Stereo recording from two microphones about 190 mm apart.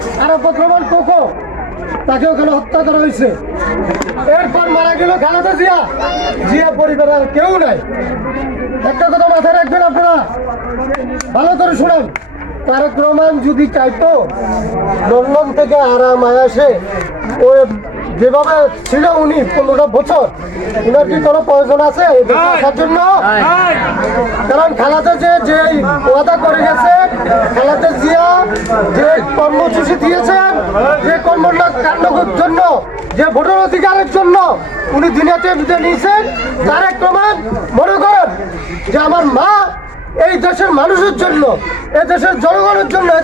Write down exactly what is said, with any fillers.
Arafat Rahman cocoa, তাকে ওখানে হত্যা করা হয়েছে। এরপর মারা গেল খালেদা জিয়া। জিয়া পরিবারের কেউ নাই। একটা কথা মাথায় রাখবেন আপনারা, ভালো করে শুনেন। তারেক রহমান যদি চাইতো লন্ডন থেকে আরাম আয়াসে ওই যেভাবে ছিল উনি পনেরোটা বছর, উনার কি কোনো প্রয়োজন আছে আসার জন্য? কারণ খালেদা যে যে ওয়াদা করে গেছে, খালেদা জিয়া যে কর্মসূচি দিয়েছেন, যে কর্মটা কাণ্ডের জন্য, যে ভোটার অধিকারের জন্য উনি দুনিয়াতে বিদায় নিয়েছেন, তারেক রহমান মনে করেন যে আমার মা এই দেশের মানুষের জন্য, এই দেশের জনগণের জন্য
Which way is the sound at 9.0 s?
55° right (ahead or behind).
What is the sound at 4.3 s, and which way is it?
A man's voice, 50° right (ahead or behind).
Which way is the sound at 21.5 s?
Centre (ahead or behind).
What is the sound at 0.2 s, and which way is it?
A man's voice, 55° right (ahead or behind).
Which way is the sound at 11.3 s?
50° right (ahead or behind).